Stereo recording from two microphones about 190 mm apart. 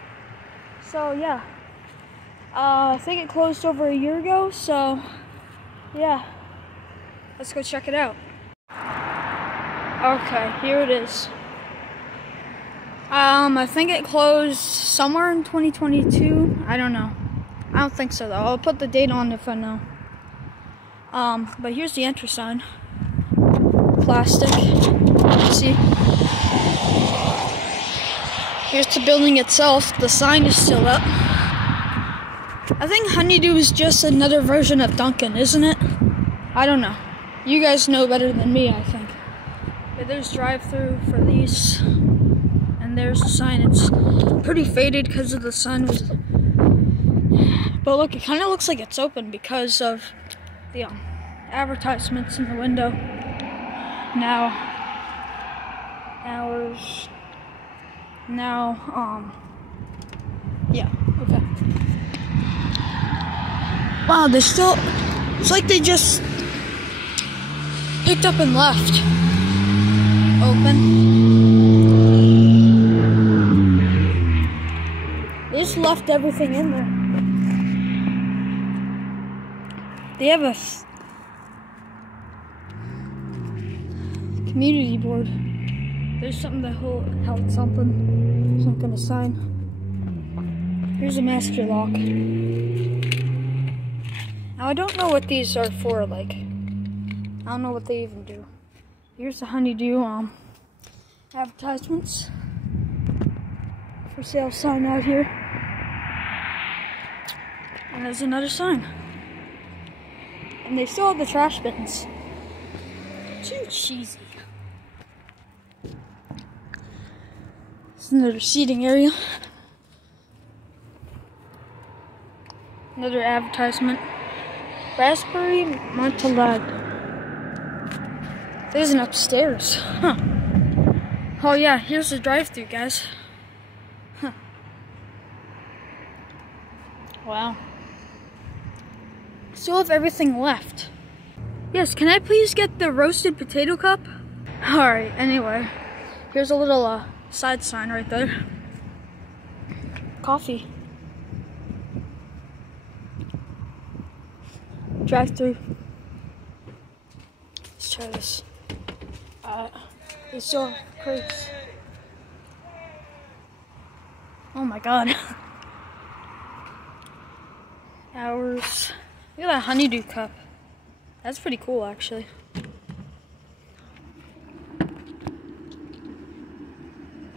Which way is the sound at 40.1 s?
5° right (ahead or behind).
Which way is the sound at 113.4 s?
35° right (ahead or behind).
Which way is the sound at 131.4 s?
15° right (ahead or behind).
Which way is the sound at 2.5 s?
10° left (ahead or behind).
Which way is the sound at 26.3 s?
35° right (ahead or behind).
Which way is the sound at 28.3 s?
35° right (ahead or behind).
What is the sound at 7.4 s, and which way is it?
Speech, centre (ahead or behind).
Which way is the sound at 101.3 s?
35° right (ahead or behind).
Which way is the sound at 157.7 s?
10° right (ahead or behind).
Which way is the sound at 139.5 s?
15° right (ahead or behind).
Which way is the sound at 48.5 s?
15° right (ahead or behind).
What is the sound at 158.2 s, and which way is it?
Speech, 10° right (ahead or behind).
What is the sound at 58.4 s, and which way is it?
Speech, 10° right (ahead or behind).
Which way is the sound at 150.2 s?
30° right (ahead or behind).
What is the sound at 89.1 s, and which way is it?
A woman's voice, 20° right (ahead or behind).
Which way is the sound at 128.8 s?
20° right (ahead or behind).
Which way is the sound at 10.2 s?
15° right (ahead or behind).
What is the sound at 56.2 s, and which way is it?
Speech, 5° right (ahead or behind).